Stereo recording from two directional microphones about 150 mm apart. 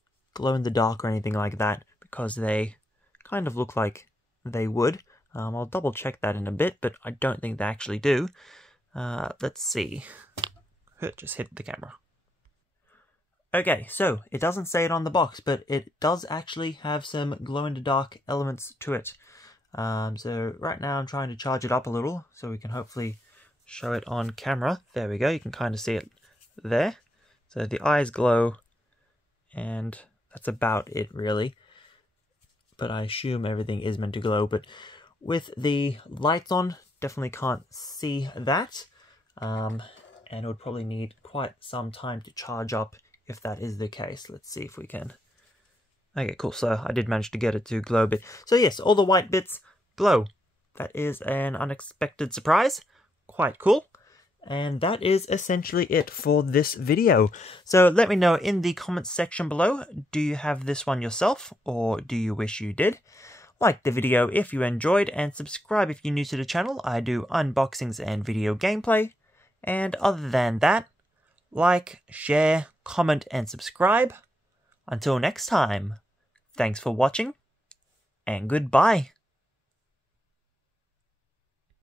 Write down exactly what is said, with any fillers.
glow in the dark or anything like that, because they kind of look like they would. Um, I'll double check that in a bit, but I don't think they actually do. Uh, let's see. It just hit the camera. Okay, so it doesn't say it on the box, but it does actually have some glow-in-the-dark elements to it. Um, so right now I'm trying to charge it up a little, so we can hopefully show it on camera. There we go, you can kind of see it there. So the eyes glow, and that's about it really. But I assume everything is meant to glow, but with the lights on, definitely can't see that. Um, and it would probably need quite some time to charge up if that is the case. Let's see if we can. Okay, cool, so I did manage to get it to glow a bit. So yes, all the white bits glow. That is an unexpected surprise. Quite cool. And that is essentially it for this video. So let me know in the comments section below, do you have this one yourself, or do you wish you did? Like the video if you enjoyed, and subscribe if you're new to the channel. I do unboxings and video gameplay. And other than that, like, share, comment, and subscribe. Until next time, thanks for watching, and goodbye.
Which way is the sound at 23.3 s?
5° left (ahead or behind).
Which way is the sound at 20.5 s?
25° left (ahead or behind).